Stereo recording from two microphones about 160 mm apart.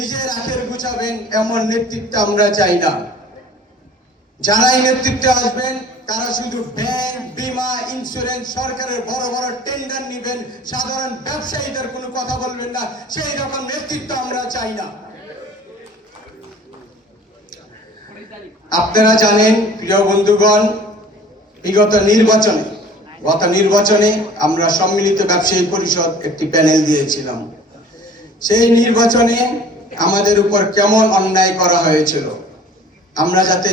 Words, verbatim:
নিজের আখের গুছাবেন এমন নেতৃত্ব আমরা চাই না। যারা এই নেতৃত্বে আসবেন তারা শুধু ব্যাংক, বিমা, ইন্স্যুরেন্স, সরকারের বড় বড় টেন্ডার নেবেন, সাধারণ ব্যবসায়ীদের কোনো কথা বলবেন না, সেই রকম নেতৃত্ব আমরা চাই না। আপনারা জানেন প্রিয় বন্ধুগণ, বিগত নির্বাচনে গত নির্বাচনে আমরা সম্মিলিত ব্যবসায়ী পরিষদ একটি প্যানেল দিয়েছিলাম। সেই নির্বাচনে আমাদের উপর কেমন অন্যায় করা হয়েছিল, আমরা যাতে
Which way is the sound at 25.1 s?
25° left (ahead or behind).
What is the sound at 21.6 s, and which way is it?
A man's voice, 25° left (ahead or behind).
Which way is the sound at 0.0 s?
25° left (ahead or behind).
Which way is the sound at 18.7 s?
25° left (ahead or behind).